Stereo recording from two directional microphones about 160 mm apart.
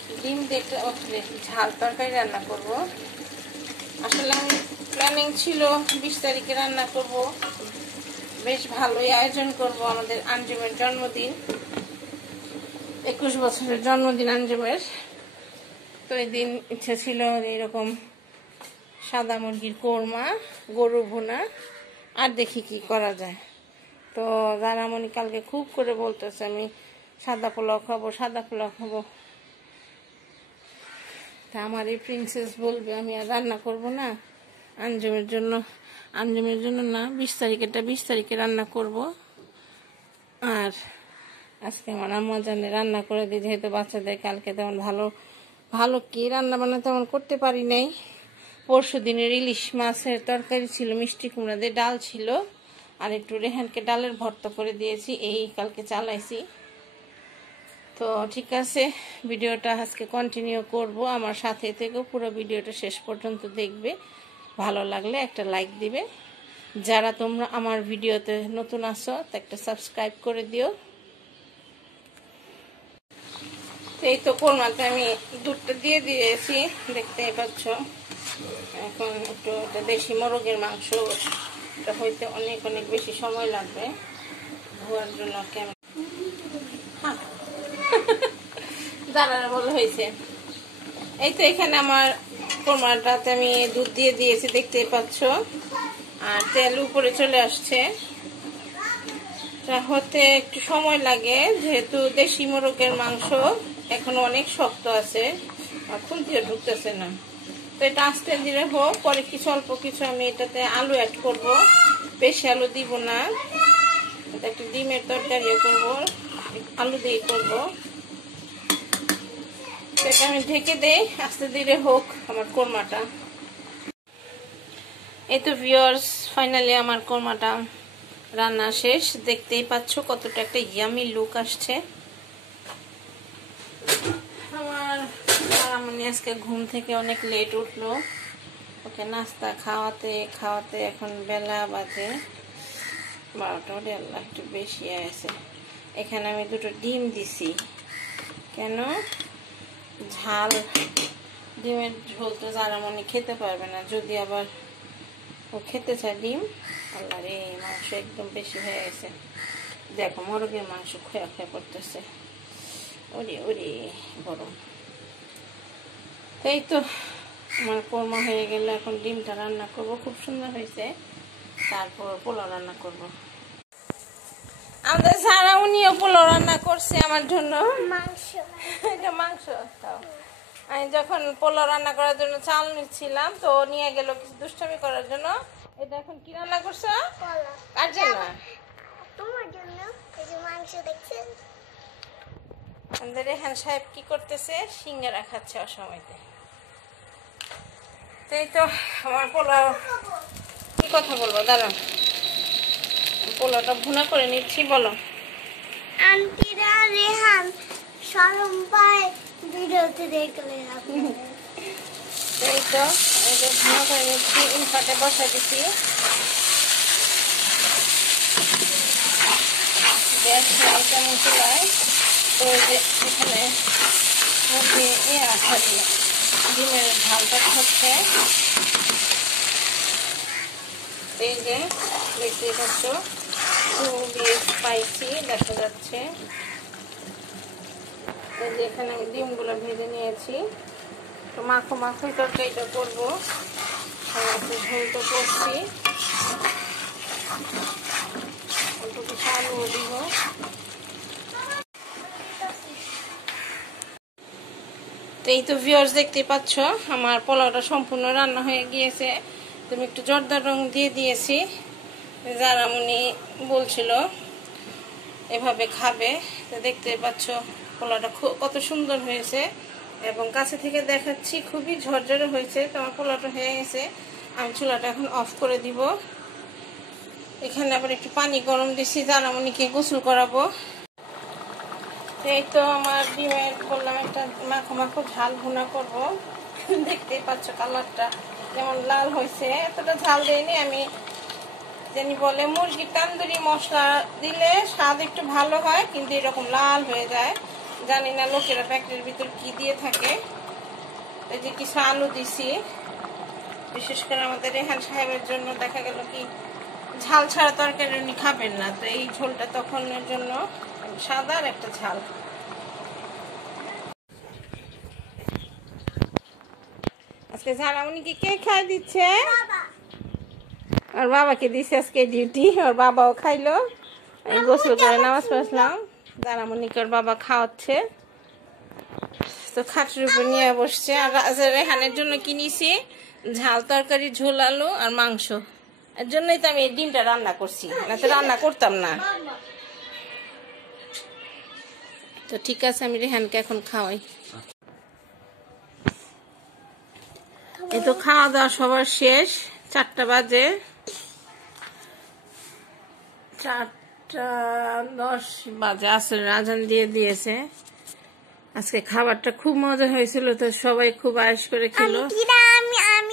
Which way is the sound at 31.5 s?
15° right (ahead or behind).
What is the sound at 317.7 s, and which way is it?
A woman's voice, 5° left (ahead or behind).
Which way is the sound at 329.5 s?
10° right (ahead or behind).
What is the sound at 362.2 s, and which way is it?
Child singing, 5° right (ahead or behind).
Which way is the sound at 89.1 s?
Centre (ahead or behind).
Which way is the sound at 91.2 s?
10° right (ahead or behind).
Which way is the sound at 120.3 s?
10° right (ahead or behind).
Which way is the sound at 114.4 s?
10° right (ahead or behind).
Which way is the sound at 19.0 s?
10° left (ahead or behind).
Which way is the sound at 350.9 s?
Centre (ahead or behind).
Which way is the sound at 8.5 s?
5° left (ahead or behind).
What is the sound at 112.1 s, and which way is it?
A woman's voice, 10° right (ahead or behind).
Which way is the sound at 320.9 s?
Centre (ahead or behind).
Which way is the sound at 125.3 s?
5° left (ahead or behind).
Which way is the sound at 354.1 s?
15° right (ahead or behind).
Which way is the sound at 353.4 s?
15° right (ahead or behind).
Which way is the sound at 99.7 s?
10° right (ahead or behind).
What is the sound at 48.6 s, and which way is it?
A woman's voice, 10° right (ahead or behind).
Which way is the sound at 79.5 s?
15° right (ahead or behind).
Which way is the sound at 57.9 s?
5° left (ahead or behind).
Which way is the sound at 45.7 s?
25° right (ahead or behind).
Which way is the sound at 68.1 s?
5° right (ahead or behind).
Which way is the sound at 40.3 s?
20° right (ahead or behind).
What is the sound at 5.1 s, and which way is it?
A woman's voice, 10° right (ahead or behind).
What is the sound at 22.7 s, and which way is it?
A woman's voice, 20° left (ahead or behind).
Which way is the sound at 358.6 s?
15° right (ahead or behind).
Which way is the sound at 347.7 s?
15° right (ahead or behind).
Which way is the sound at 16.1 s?
5° left (ahead or behind).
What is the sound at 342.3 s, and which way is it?
Speech, 25° right (ahead or behind).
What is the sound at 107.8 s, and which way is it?
A woman's voice, 10° right (ahead or behind).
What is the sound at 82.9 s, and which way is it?
A woman's voice, 10° right (ahead or behind).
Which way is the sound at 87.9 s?
Centre (ahead or behind).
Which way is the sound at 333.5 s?
20° right (ahead or behind).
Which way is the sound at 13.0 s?
25° left (ahead or behind).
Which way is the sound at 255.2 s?
Centre (ahead or behind).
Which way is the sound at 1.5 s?
10° left (ahead or behind).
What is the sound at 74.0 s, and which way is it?
A woman's voice, 10° right (ahead or behind).